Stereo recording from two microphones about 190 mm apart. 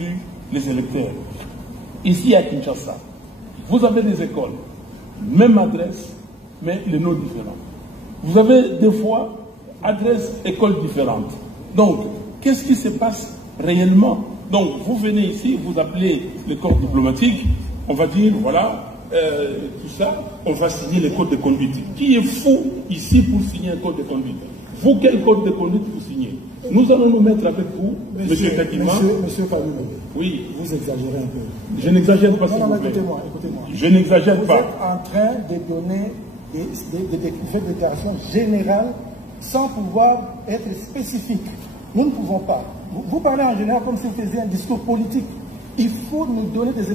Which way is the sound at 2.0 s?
30° right (ahead or behind).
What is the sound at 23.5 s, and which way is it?
A man's voice, 40° right (ahead or behind).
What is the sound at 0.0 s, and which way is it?
A man's voice, 35° right (ahead or behind).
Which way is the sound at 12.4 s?
30° right (ahead or behind).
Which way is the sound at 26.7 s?
40° right (ahead or behind).